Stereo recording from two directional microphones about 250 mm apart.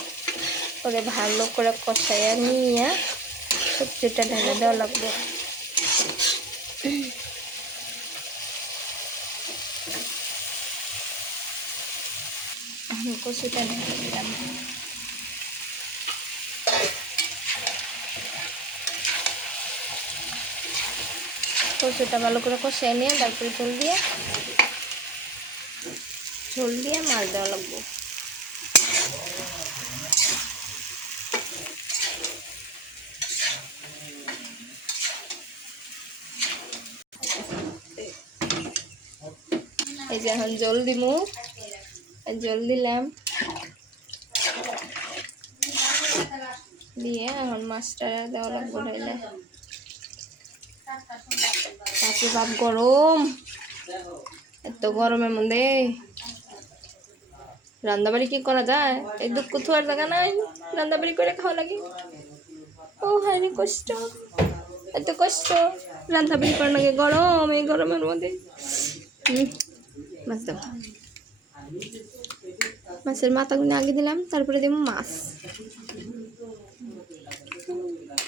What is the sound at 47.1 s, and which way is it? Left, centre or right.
Speech, centre.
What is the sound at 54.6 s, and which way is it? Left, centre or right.
Speech, centre.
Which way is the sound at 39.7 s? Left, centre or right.
Centre.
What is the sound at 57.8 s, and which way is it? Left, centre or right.
Speech, centre.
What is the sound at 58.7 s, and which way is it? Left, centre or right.
A woman's voice, centre.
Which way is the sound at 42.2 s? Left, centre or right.
Centre.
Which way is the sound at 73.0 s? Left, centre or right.
Centre.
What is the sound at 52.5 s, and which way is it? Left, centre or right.
Speech, centre.